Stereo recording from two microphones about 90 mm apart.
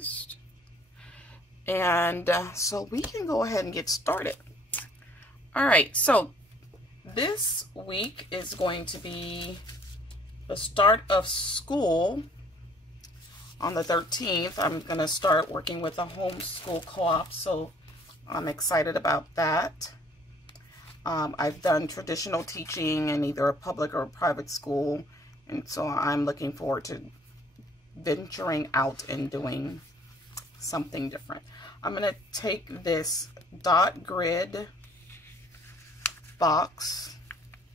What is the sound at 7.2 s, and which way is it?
Speech, 65° left (ahead or behind).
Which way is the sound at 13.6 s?
45° left (ahead or behind).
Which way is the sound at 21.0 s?
45° left (ahead or behind).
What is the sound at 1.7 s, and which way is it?
Speech, 25° left (ahead or behind).